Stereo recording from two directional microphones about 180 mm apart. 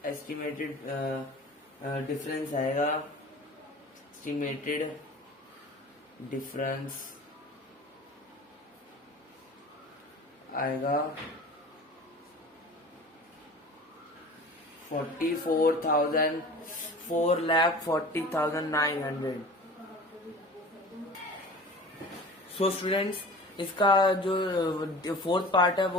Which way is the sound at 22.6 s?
30° left (ahead or behind).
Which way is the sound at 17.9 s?
15° left (ahead or behind).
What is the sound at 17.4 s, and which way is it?
Speech, 25° left (ahead or behind).